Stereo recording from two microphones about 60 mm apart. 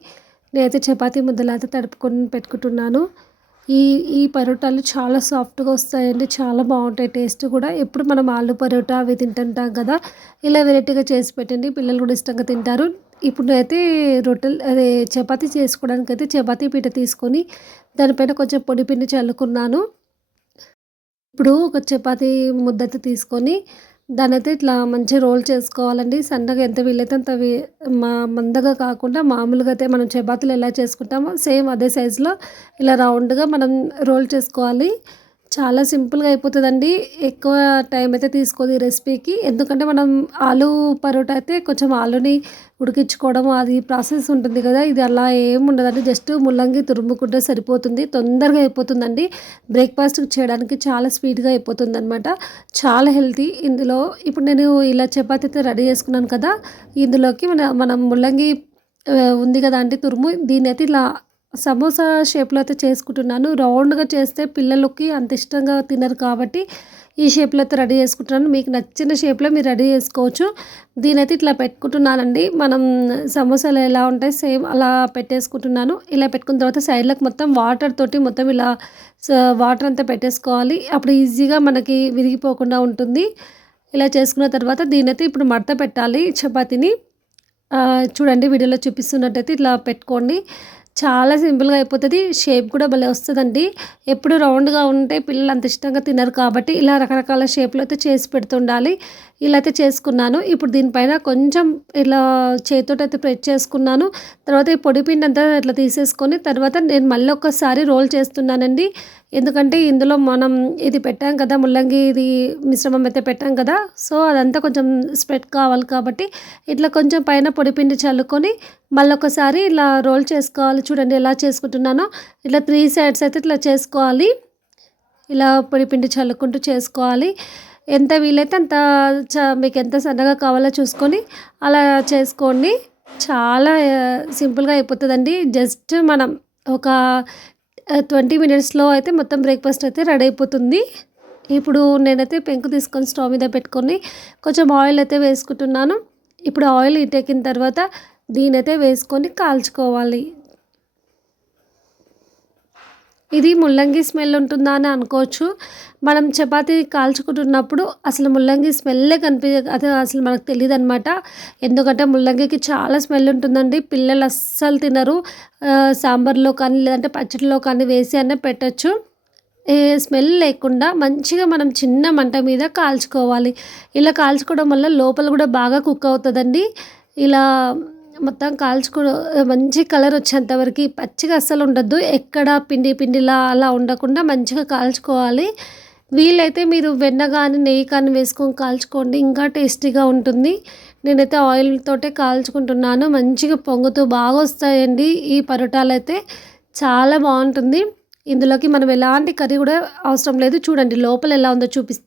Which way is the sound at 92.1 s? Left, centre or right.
Right.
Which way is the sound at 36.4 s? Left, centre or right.
Right.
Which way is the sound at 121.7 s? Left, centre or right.
Centre.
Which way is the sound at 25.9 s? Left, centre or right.
Right.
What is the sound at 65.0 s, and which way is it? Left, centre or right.
A woman's voice, right.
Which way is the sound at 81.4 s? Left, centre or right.
Right.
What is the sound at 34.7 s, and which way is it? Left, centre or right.
A woman's voice, right.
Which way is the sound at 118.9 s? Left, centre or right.
Right.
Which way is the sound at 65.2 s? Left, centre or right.
Right.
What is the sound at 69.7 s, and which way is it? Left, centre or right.
Speech, right.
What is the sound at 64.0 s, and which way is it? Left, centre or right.
Speech, right.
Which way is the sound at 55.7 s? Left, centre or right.
Right.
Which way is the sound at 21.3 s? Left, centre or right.
Right.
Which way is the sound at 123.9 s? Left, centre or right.
Right.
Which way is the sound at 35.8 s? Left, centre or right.
Right.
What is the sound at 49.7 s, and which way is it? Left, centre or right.
A woman's voice, right.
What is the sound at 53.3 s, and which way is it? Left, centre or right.
A woman's voice, right.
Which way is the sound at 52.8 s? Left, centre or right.
Right.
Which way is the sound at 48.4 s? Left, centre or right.
Right.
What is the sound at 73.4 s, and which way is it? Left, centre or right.
Speech, right.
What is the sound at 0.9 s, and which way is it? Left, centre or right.
A woman's voice, right.